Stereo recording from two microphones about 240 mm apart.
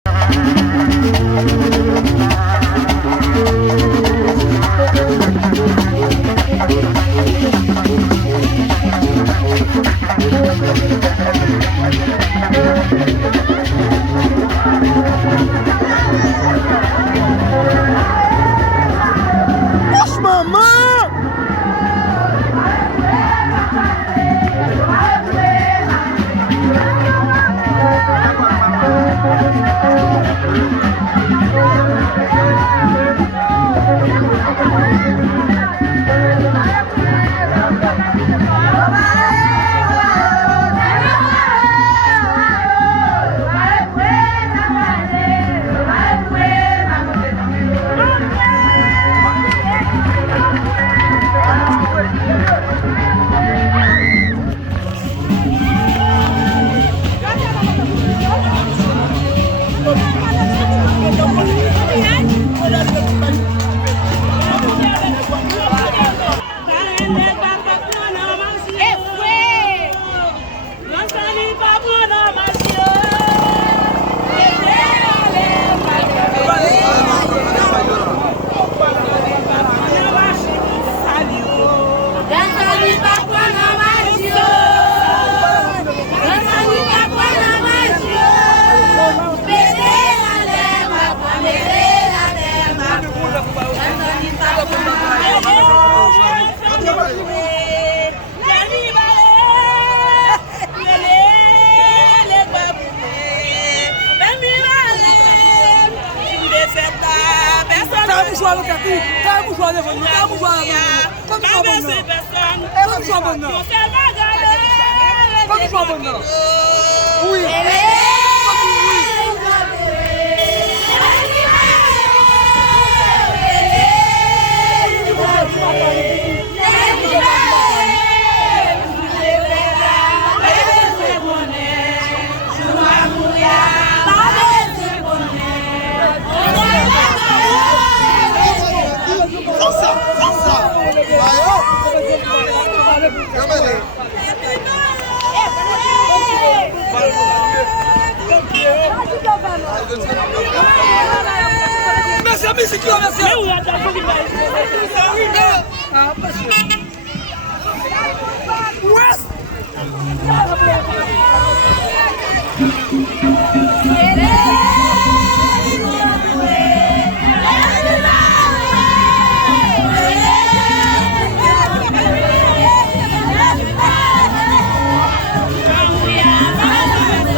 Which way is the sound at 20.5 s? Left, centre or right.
Left.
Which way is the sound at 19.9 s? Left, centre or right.
Centre.